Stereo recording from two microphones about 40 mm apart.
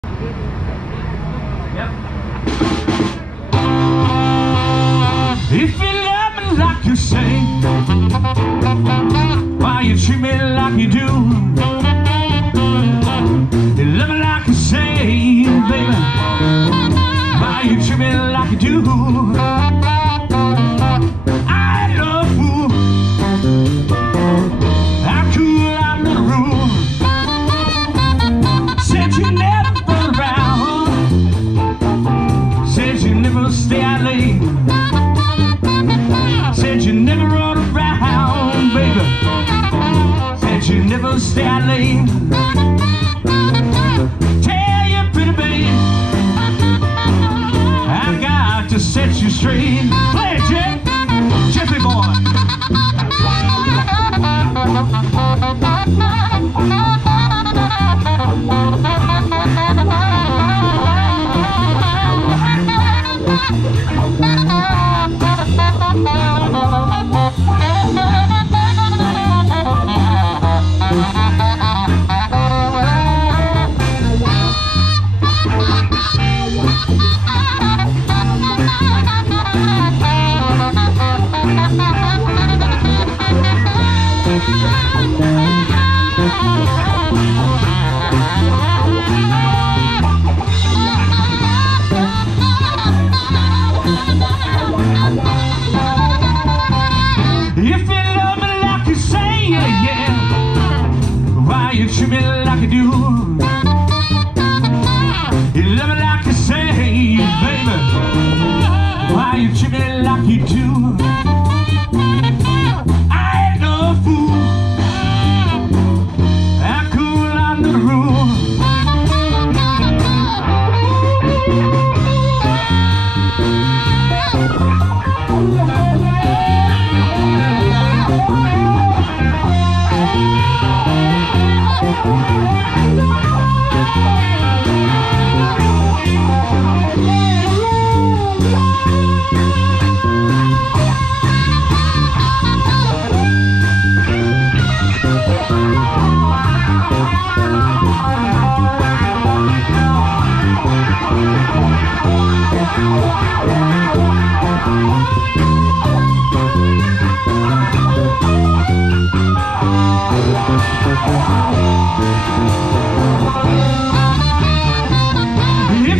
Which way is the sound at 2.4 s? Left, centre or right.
Left.